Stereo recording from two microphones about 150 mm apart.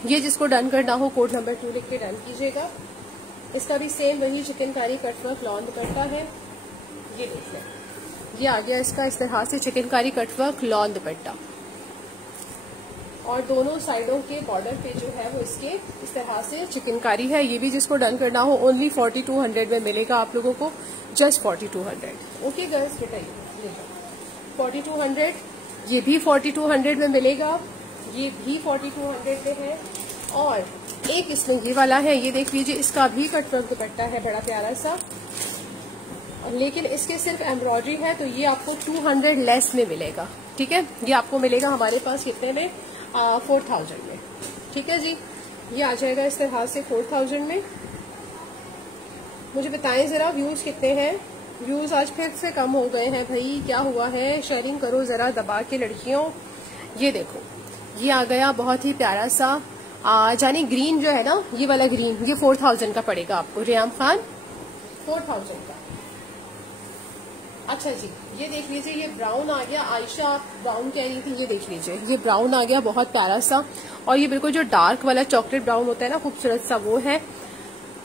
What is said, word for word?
ये जिसको डन करना हो कोड नंबर टू लिख के डन कीजिएगा। इसका भी सेम वही चिकनकारी कटवर्क लॉन दुपट्टा है। ये देख लें, ये आ गया इसका इस तरह से चिकनकारी कटवर्क लॉन दुपट्टा, और दोनों साइडों के बॉर्डर पे जो है वो इसके इस तरह से चिकनकारी है। ये भी जिसको डन करना हो ओनली फोर्टी टू हंड्रेड में मिलेगा आप लोगों को, just forty two hundred. Okay girls, बताइए, फोर्टी टू हंड्रेड, ये भी फोर्टी टू हंड्रेड में मिलेगा, ये भी फोर्टी टू हंड्रेड में है। और एक इसमें ये वाला है, ये देख लीजिए, इसका भी कटवर्क दुपट्टा है बड़ा प्यारा सा, लेकिन इसके सिर्फ एम्ब्रॉयडरी है, तो ये आपको टू हंड्रेड लेस में मिलेगा। ठीक है, ये आपको मिलेगा हमारे पास कितने में, फोर थाउजेंड में। ठीक है जी, ये आ जाएगा इस तरह से फोर थाउजेंड में। मुझे बताएं जरा व्यूज कितने हैं। व्यूज आज फिर से कम हो गए हैं भाई, क्या हुआ है? शेयरिंग करो जरा दबा के लड़कियों। ये देखो, ये आ गया बहुत ही प्यारा सा जानी ग्रीन जो है ना, ये वाला ग्रीन, ये फोर थाउजेंड का पड़ेगा आपको रियाम खान, फोर थाउजेंड का। अच्छा जी, ये देख लीजिए, ये ब्राउन आ गया। आयशा आप ब्राउन कह रही थी, ये देख लीजिए, ये ब्राउन आ गया बहुत प्यारा सा, और ये बिल्कुल जो डार्क वाला चॉकलेट ब्राउन होता है ना, खूबसूरत सा, वो है।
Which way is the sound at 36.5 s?
35° left (ahead or behind).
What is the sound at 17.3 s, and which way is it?
A woman's voice, 15° right (ahead or behind).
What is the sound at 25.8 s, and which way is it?
A woman's voice, 20° left (ahead or behind).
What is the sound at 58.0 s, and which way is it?
Speech, 15° right (ahead or behind).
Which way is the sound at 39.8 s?
Centre (ahead or behind).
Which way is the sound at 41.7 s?
30° left (ahead or behind).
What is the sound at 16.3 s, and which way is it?
A woman's voice, 35° left (ahead or behind).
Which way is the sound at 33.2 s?
25° left (ahead or behind).